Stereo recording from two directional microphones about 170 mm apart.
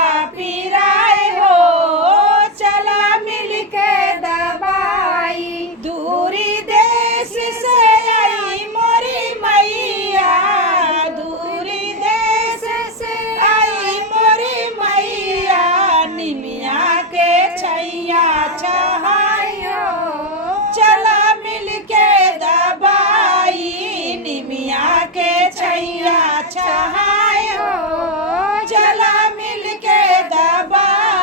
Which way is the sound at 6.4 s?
35° right (ahead or behind).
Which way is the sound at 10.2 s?
40° right (ahead or behind).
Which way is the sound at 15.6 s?
40° right (ahead or behind).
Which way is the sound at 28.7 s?
40° right (ahead or behind).